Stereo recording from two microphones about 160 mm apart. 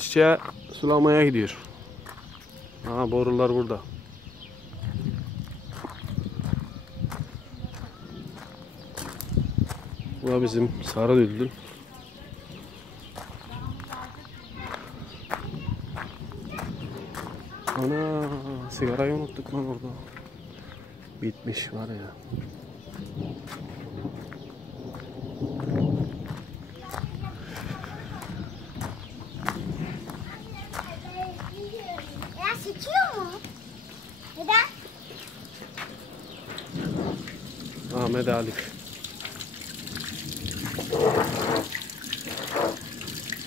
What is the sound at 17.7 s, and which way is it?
Speech, 20° right (ahead or behind).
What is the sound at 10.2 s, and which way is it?
Speech, 5° right (ahead or behind).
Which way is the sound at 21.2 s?
25° right (ahead or behind).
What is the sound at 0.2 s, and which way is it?
Speech, 5° right (ahead or behind).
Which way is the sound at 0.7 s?
25° right (ahead or behind).